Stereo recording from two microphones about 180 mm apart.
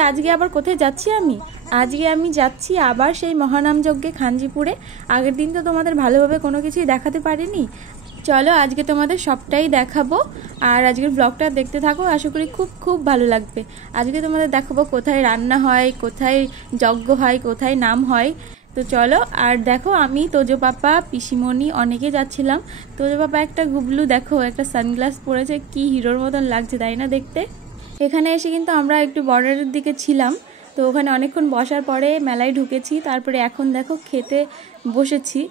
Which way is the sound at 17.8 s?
40° right (ahead or behind).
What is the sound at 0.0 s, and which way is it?
A woman's voice, 40° right (ahead or behind).